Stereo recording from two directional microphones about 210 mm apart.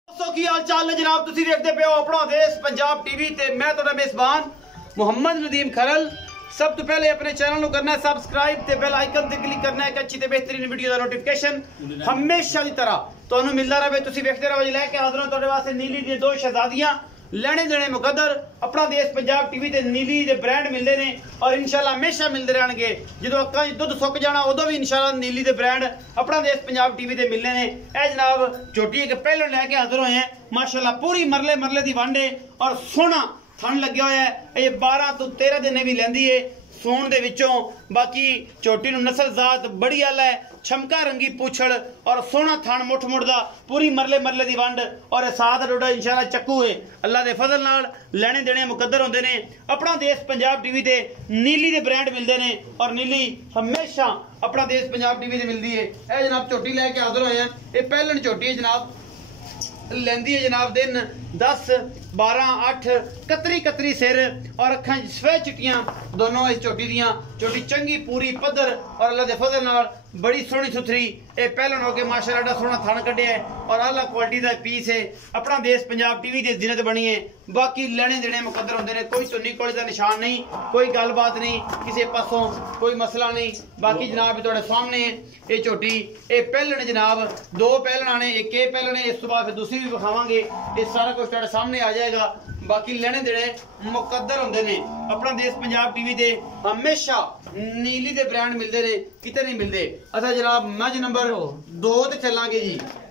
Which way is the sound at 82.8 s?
40° right (ahead or behind).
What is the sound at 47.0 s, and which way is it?
A man's voice, 50° right (ahead or behind).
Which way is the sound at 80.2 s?
50° right (ahead or behind).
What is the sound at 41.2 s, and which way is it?
A man's voice, 50° right (ahead or behind).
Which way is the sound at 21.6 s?
5° left (ahead or behind).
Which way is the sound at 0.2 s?
Centre (ahead or behind).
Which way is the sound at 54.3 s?
40° right (ahead or behind).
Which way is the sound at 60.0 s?
50° right (ahead or behind).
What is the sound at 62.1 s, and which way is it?
A man's voice, 45° right (ahead or behind).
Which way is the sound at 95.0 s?
35° right (ahead or behind).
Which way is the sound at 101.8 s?
15° left (ahead or behind).